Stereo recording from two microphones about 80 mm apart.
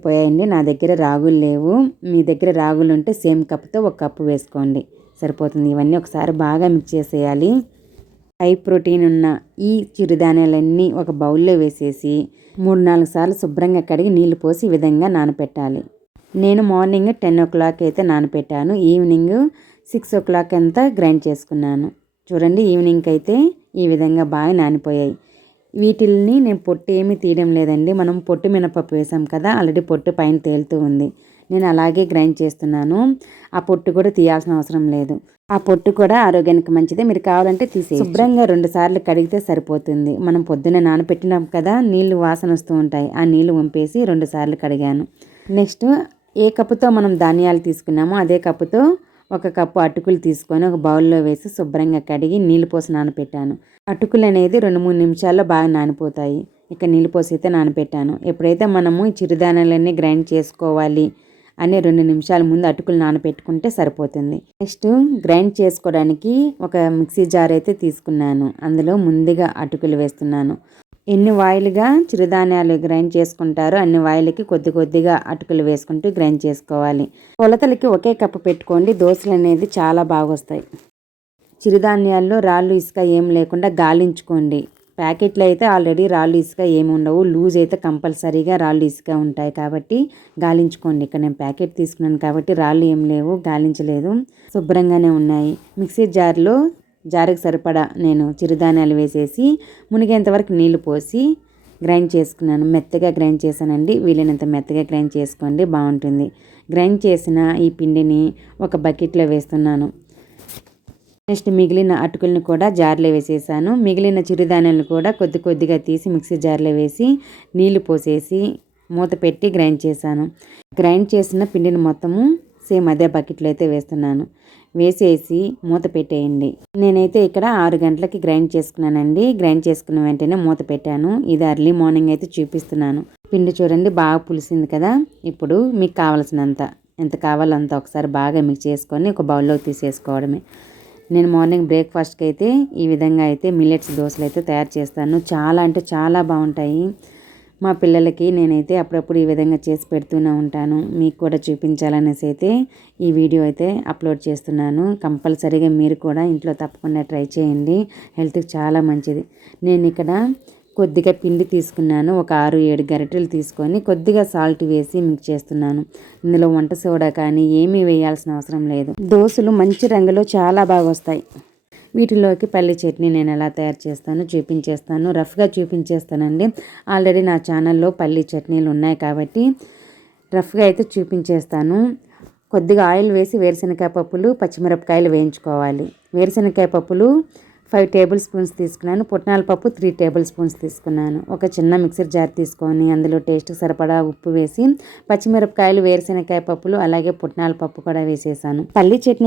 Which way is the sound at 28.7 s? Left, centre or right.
Right.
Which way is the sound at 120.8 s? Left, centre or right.
Right.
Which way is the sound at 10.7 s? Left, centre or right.
Left.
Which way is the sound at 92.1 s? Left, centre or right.
Left.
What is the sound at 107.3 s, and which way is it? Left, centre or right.
A woman's voice, left.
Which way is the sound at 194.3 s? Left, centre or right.
Left.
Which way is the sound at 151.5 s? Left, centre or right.
Right.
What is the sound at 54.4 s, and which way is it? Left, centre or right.
A woman's voice, right.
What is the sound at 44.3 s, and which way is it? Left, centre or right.
A woman's voice, right.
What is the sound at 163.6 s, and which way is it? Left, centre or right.
Speech, right.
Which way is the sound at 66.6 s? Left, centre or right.
Right.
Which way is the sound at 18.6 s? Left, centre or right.
Left.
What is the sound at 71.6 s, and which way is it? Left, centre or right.
A woman's voice, right.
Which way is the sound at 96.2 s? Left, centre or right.
Left.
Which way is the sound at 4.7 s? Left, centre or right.
Right.